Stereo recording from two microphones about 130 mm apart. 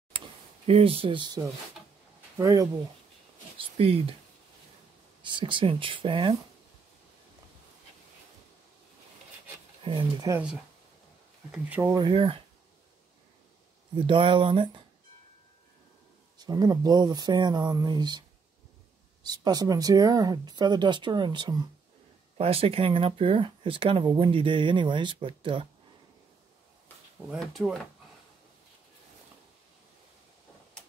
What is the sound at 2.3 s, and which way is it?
Speech, 25° right (ahead or behind).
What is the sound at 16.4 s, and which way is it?
Speech, 30° right (ahead or behind).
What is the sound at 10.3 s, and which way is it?
Speech, 25° right (ahead or behind).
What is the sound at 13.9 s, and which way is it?
Speech, 40° right (ahead or behind).